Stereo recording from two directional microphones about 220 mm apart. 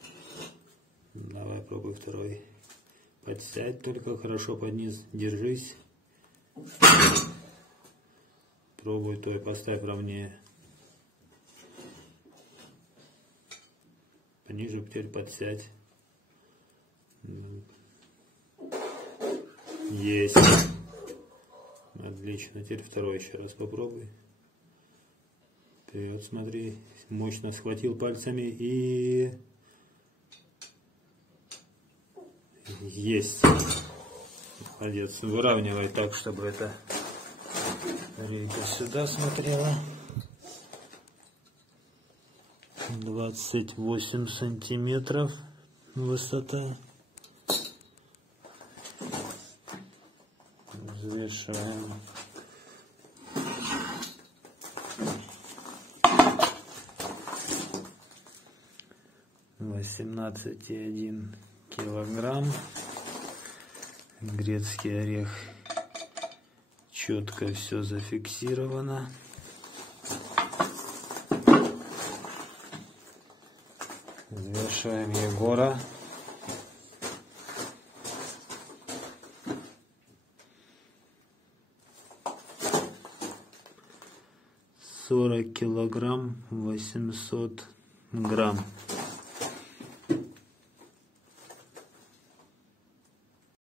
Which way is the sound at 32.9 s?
35° right (ahead or behind).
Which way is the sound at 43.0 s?
30° right (ahead or behind).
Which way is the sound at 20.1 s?
40° right (ahead or behind).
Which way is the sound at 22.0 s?
40° right (ahead or behind).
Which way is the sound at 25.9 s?
40° right (ahead or behind).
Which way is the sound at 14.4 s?
35° right (ahead or behind).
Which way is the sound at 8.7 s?
40° right (ahead or behind).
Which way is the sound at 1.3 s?
35° right (ahead or behind).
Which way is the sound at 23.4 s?
35° right (ahead or behind).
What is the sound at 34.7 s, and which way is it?
Speech, 40° right (ahead or behind).